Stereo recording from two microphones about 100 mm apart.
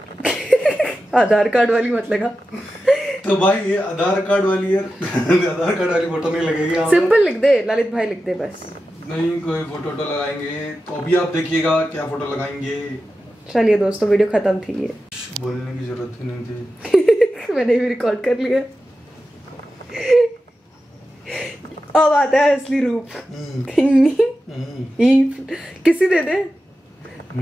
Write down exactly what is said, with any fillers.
आधार card वाली मत लगा। तो भाई ये आधार कार्ड वाली है, आधार कार्ड वाली फोटो नहीं लगेगी। सिंपल लिख दे, ललित भाई लिख दे बस। नहीं कोई फोटो तो लगाएंगे, तो अभी आप देखिएगा क्या फोटो लगाएंगे। चलिए दोस्तों वीडियो खत्म थी, ये बोलने की जरूरत ही नहीं थी। मैंने भी रिकॉर्ड कर लिया। अब आता है असली रूप। किसी दे दे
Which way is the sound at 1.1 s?
10° right (ahead or behind).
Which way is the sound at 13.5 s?
Centre (ahead or behind).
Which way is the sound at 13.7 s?
5° right (ahead or behind).